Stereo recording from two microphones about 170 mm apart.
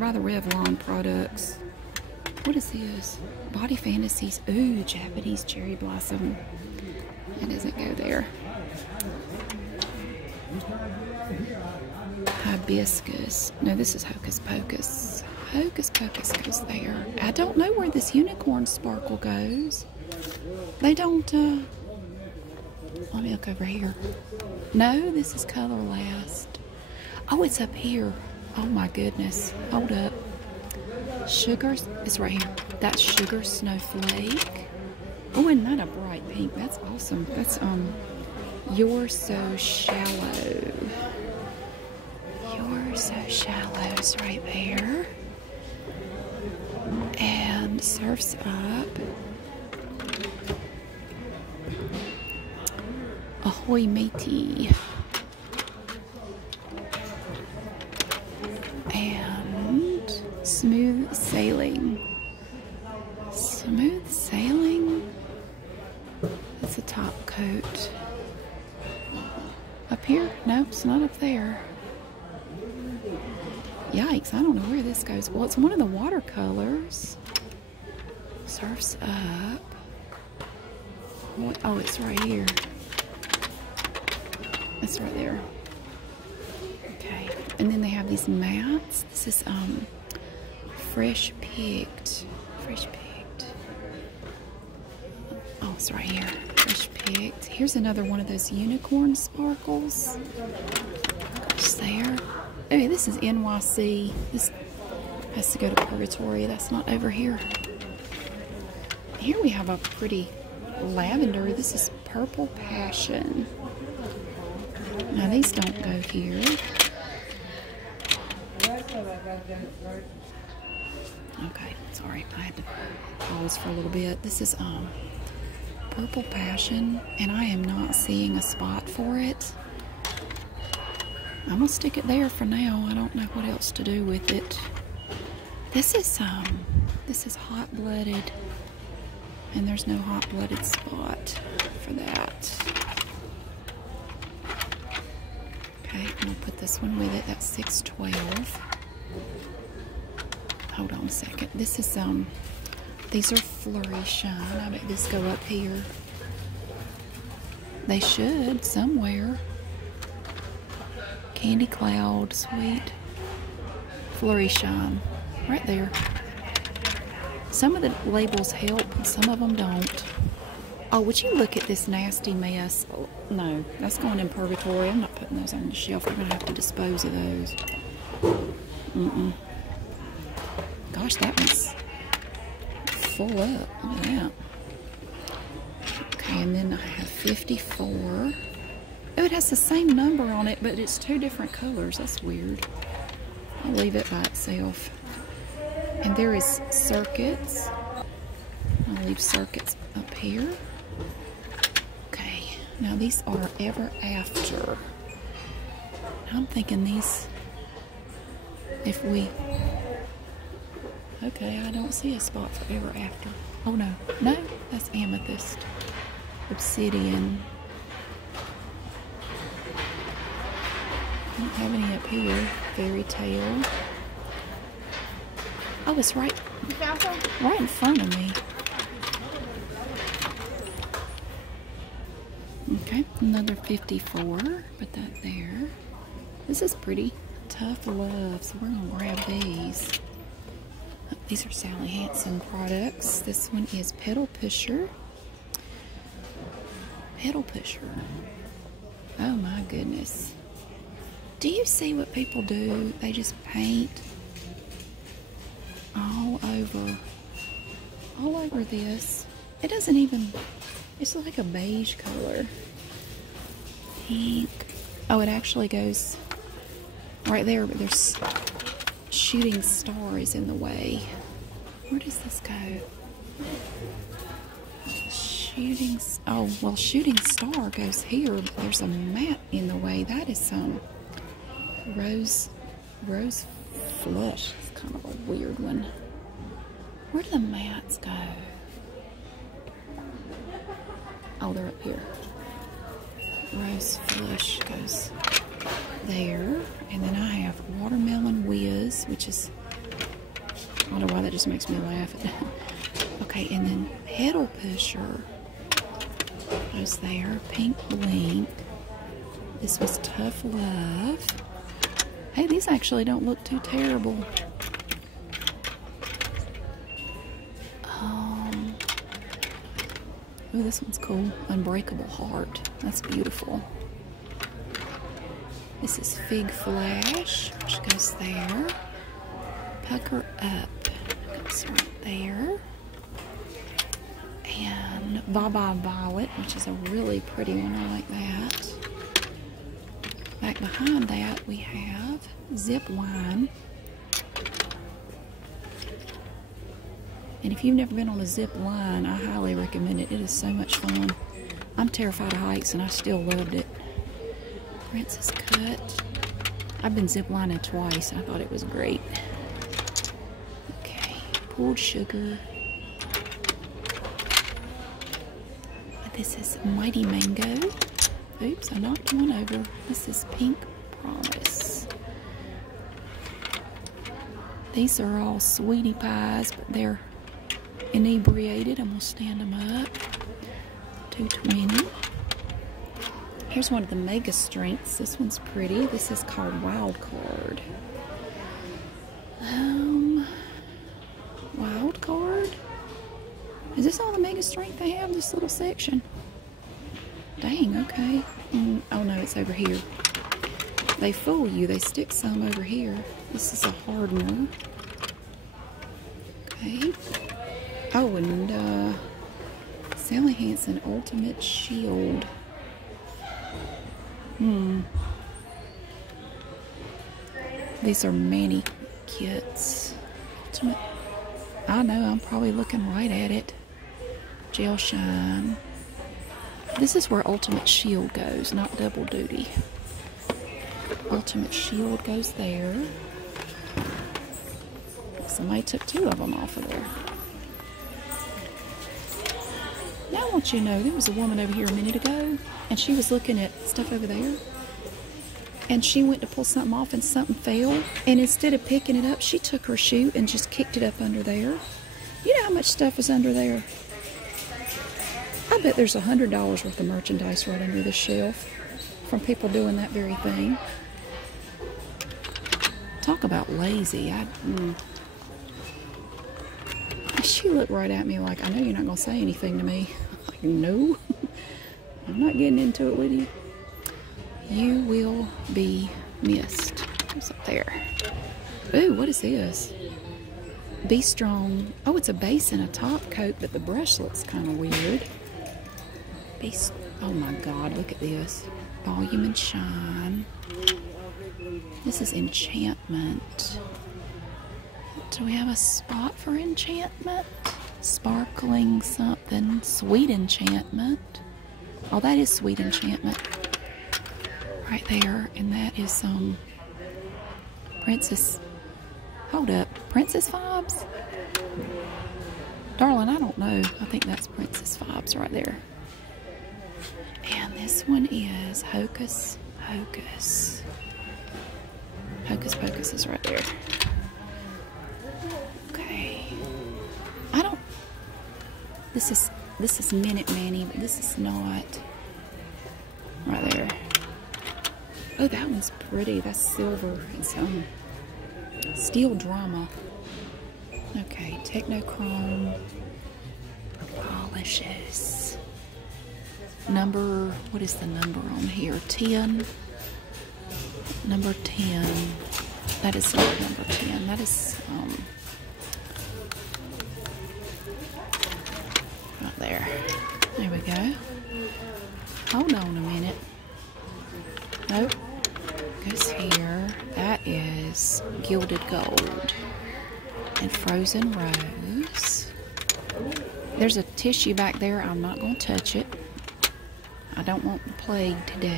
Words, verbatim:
By the Revlon products. What is this? Body Fantasies. Ooh, Japanese cherry blossom. It doesn't go there. Hibiscus. No, this is Hocus Pocus. Hocus Pocus goes there. I don't know where this unicorn sparkle goes. They don't, uh... let me look over here. No, this is Color Last. Oh, it's up here. Oh my goodness. Hold up. Sugar, it's right here. That's Sugar Snowflake. Oh, and not a bright pink. That's awesome. That's, um, You're So Shallow. You're So Shallow is right there. And Surf's Up. Ahoy Matey. And Smooth Sailing. Smooth Sailing? That's a top coat. Up here? Nope, it's not up there. Yikes, I don't know where this goes. Well, it's one of the watercolors. Surf's Up. Oh, it's right here. It's right there. Okay. And then they have these mats. This is um Fresh Picked. Fresh Picked. Oh, it's right here. Fresh Picked. Here's another one of those unicorn sparkles. Goes there. Oh, this is N Y C. This has to go to Purgatory. That's not over here. Here we have a pretty lavender. This is Purple Passion. Now these don't go here. Okay, sorry, I had to pause for a little bit. This is um Purple Passion, and I am not seeing a spot for it. I'm gonna stick it there for now. I don't know what else to do with it. This is um this is Hot Blooded, and there's no Hot Blooded spot for that. Okay, I'm gonna put this one with it. That's six twelve. Hold on a second. This is um these are Flurry Shine. I bet this go up here. They should somewhere. Candy Cloud, Sweet Flurry Shine, right there. Some of the labels help, and some of them don't. Oh, would you look at this nasty mess? Oh, no, that's going in Purgatory. I'm not putting those on the shelf. We're going to have to dispose of those. Mm-mm. Gosh, that one's full up. Look at that. Okay, and then I have fifty-four. Oh, it has the same number on it, but it's two different colors. That's weird. I'll leave it by itself. And there is Circuits. I'll leave Circuits up here. Okay, now these are Ever After. I'm thinking these, if we, okay, I don't see a spot for Ever After. Oh no, no, that's Amethyst. Obsidian. I don't have any up here. Fairy Tale. Oh, it's right, right in front of me. Okay, another fifty-four. Put that there. This is pretty. Tough Love. So we're gonna grab these. Oh, these are Sally Hansen products. This one is Pedal Pusher. Pedal Pusher. Oh my goodness. Do you see what people do? They just paint all over, all over this. It doesn't even, it's like a beige color. Pink. Oh, it actually goes right there, but there's shooting stars in the way. Where does this go? Shooting, oh, well, shooting star goes here, but there's a mat in the way. That is some Rose, Rose Flush. It's kind of a weird one. Where do the mats go? Oh, they're up here. Rose Flush goes there. And then I have Watermelon Whiz, which is, I don't know why that just makes me laugh. Okay, and then Pedal Pusher goes there. Pink Blink. This was Tough Love. Hey, these actually don't look too terrible. Um, oh, this one's cool. Unbreakable Heart. That's beautiful. This is Fig Flash, which goes there. Pucker Up goes right there. And Bye Bye Violet, which is a really pretty one. I like that. Back behind that, we have Zip Wine. And if you've never been on a zip line, I highly recommend it. It is so much fun. I'm terrified of heights, and I still loved it. Princess Cut. I've been ziplining twice. I thought it was great. Okay, Pulled Sugar. This is Mighty Mango. Oops, I knocked one over. This is Pink Promise. These are all sweetie pies, but they're inebriated. I'm gonna stand them up. two twenty. Here's one of the Mega Strengths. This one's pretty. This is called Wild Card. Um, Wild Card? Is this all the Mega Strength they have? This little section? Dang, okay. Mm, oh no, it's over here. They fool you. They stick some over here. This is a hardener. Okay. Oh, and uh, Sally Hansen Ultimate Shield. Hmm. These are mani kits. Ultimate. I know, I'm probably looking right at it. Gel Shine. This is where Ultimate Shield goes, not Double Duty. Ultimate Shield goes there. Somebody took two of them off of there. Now I want you to know, there was a woman over here a minute ago, and she was looking at stuff over there, and she went to pull something off and something fell, and instead of picking it up, she took her shoe and just kicked it up under there. You know how much stuff is under there? I bet there's a hundred dollars worth of merchandise right under this shelf from people doing that very thing. Talk about lazy. I, mm. She looked right at me like, I know you're not going to say anything to me. Like, no, I'm not getting into it with you. You will be missed. What's up there? Ooh, what is this? Be Strong. Oh, it's a base and a top coat, but the brush looks kind of weird. Be, oh my God, look at this. Volume and Shine. This is Enchantment. Do we have a spot for Enchantment? Sparkling something. Sweet Enchantment. Oh, that is Sweet Enchantment. Right there. And that is some um, Princess. Hold up. Princess Vibes? Darling, I don't know. I think that's Princess Vibes right there. And this one is Hocus Pocus. Hocus Pocus is right there. Okay. I don't... This is... This is Minute Manny, but this is not... Right there. Oh, that one's pretty. That's silver. It's, um... Steel Drama. Okay. Technochrome. Polishes. Number... What is the number on here? ten. Number ten. That is not number ten. That is, um... right there. There we go. Hold on a minute. Nope. Goes here. That is Gilded Gold. And Frozen Rose. There's a tissue back there. I'm not going to touch it. I don't want the plague today.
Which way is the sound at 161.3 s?
65° right (ahead or behind).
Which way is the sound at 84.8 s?
65° right (ahead or behind).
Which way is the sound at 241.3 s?
45° right (ahead or behind).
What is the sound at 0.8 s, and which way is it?
Speech, 60° right (ahead or behind).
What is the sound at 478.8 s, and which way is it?
Speech, 65° right (ahead or behind).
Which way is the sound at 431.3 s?
45° right (ahead or behind).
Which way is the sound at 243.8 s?
60° right (ahead or behind).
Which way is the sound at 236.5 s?
60° right (ahead or behind).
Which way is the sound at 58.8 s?
60° right (ahead or behind).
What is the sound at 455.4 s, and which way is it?
A woman's voice, 55° right (ahead or behind).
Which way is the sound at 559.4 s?
55° right (ahead or behind).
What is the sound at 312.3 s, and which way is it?
Speech, 55° right (ahead or behind).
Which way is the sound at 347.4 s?
50° right (ahead or behind).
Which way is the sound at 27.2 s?
55° right (ahead or behind).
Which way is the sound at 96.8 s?
60° right (ahead or behind).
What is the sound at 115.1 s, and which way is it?
Speech, 55° right (ahead or behind).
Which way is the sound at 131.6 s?
60° right (ahead or behind).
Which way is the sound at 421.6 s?
55° right (ahead or behind).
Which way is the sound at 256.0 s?
50° right (ahead or behind).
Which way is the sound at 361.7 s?
55° right (ahead or behind).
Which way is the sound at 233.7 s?
80° right.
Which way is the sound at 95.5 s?
65° right (ahead or behind).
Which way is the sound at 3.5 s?
70° right (ahead or behind).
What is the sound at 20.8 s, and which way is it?
Speech, 50° right (ahead or behind).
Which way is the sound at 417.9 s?
60° right (ahead or behind).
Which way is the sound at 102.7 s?
55° right (ahead or behind).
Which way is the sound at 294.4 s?
45° right (ahead or behind).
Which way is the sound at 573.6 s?
60° right (ahead or behind).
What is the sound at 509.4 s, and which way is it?
Speech, 55° right (ahead or behind).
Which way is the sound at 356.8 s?
55° right (ahead or behind).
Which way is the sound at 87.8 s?
65° right (ahead or behind).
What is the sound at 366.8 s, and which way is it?
A woman's voice, 50° right (ahead or behind).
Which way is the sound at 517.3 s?
50° right (ahead or behind).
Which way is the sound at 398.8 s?
50° right (ahead or behind).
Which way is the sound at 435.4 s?
45° right (ahead or behind).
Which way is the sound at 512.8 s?
60° right (ahead or behind).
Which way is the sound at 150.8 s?
55° right (ahead or behind).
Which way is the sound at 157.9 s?
60° right (ahead or behind).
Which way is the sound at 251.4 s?
55° right (ahead or behind).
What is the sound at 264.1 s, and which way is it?
Speech, 40° right (ahead or behind).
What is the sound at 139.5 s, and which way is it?
A woman's voice, 55° right (ahead or behind).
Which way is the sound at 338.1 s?
50° right (ahead or behind).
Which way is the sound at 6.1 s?
75° right (ahead or behind).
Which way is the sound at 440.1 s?
40° right (ahead or behind).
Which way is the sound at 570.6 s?
55° right (ahead or behind).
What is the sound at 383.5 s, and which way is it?
Speech, 50° right (ahead or behind).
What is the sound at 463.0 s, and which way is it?
Speech, 55° right (ahead or behind).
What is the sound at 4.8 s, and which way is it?
Speech, 40° right (ahead or behind).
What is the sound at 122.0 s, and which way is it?
Speech, 65° right (ahead or behind).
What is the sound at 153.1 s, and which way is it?
A woman's voice, 60° right (ahead or behind).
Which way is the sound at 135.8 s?
60° right (ahead or behind).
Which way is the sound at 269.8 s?
55° right (ahead or behind).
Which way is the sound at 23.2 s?
45° right (ahead or behind).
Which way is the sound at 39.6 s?
60° right (ahead or behind).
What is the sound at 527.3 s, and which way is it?
Music, 45° right (ahead or behind).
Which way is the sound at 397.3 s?
60° right (ahead or behind).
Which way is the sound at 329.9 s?
50° right (ahead or behind).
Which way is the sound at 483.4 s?
45° right (ahead or behind).